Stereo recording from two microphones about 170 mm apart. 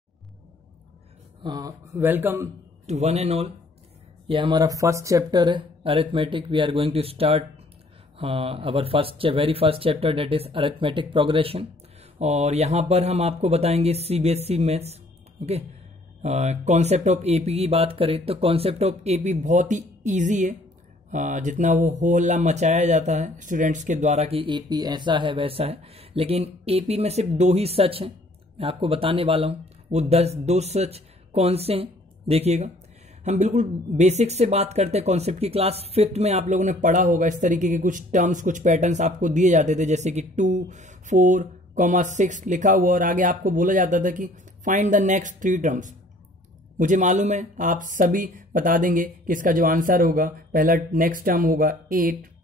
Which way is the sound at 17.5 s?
35° right (ahead or behind).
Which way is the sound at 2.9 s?
40° right (ahead or behind).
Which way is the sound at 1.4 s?
25° right (ahead or behind).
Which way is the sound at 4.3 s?
25° right (ahead or behind).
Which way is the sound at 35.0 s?
40° right (ahead or behind).